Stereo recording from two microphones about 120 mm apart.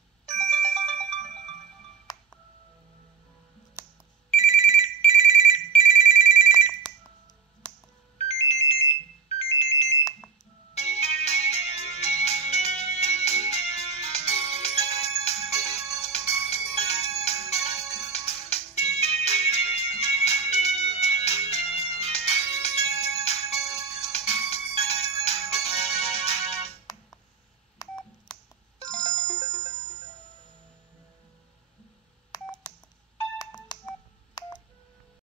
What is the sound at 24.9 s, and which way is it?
Ringtone, 60° left (ahead or behind).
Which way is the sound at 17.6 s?
60° left (ahead or behind).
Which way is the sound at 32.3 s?
30° left (ahead or behind).